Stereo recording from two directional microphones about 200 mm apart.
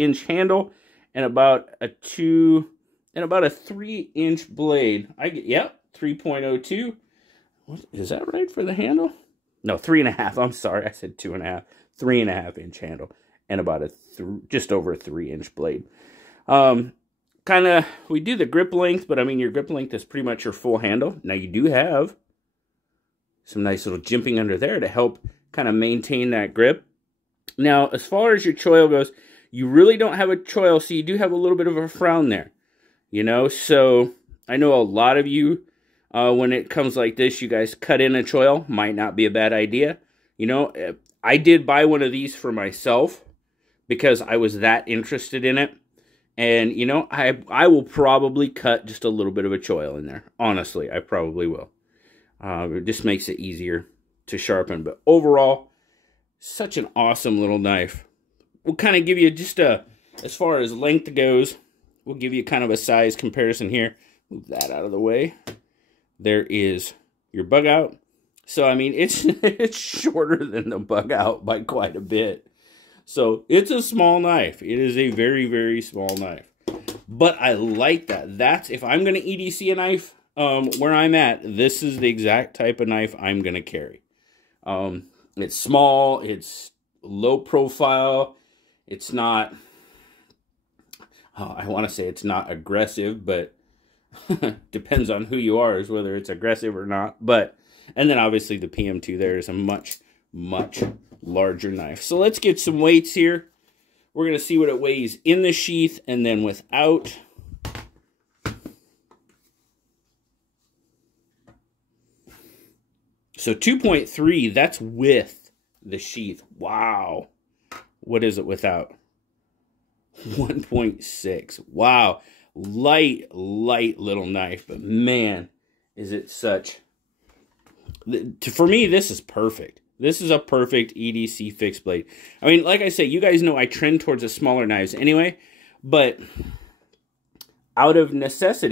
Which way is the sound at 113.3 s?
35° left (ahead or behind).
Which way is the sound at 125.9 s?
10° left (ahead or behind).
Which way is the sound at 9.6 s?
10° right (ahead or behind).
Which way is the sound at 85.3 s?
25° left (ahead or behind).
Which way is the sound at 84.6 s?
5° left (ahead or behind).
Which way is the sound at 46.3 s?
5° left (ahead or behind).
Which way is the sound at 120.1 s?
35° left (ahead or behind).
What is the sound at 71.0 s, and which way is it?
Speech, 15° left (ahead or behind).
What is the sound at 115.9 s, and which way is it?
Speech, 35° left (ahead or behind).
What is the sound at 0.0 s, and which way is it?
Speech, 5° right (ahead or behind).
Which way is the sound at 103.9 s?
35° left (ahead or behind).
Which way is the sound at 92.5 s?
25° left (ahead or behind).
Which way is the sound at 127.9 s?
40° left (ahead or behind).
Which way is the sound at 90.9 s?
25° left (ahead or behind).